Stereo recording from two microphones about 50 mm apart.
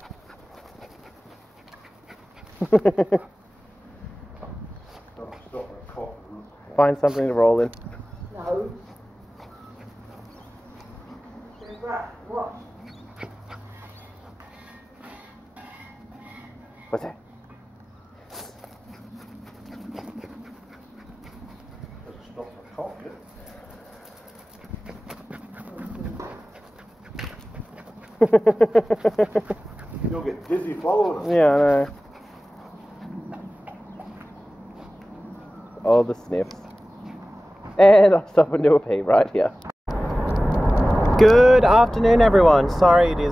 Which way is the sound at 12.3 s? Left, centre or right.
Right.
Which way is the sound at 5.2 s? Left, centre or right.
Centre.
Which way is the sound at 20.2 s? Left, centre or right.
Centre.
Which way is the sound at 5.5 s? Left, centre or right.
Left.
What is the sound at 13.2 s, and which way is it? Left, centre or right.
Dog, centre.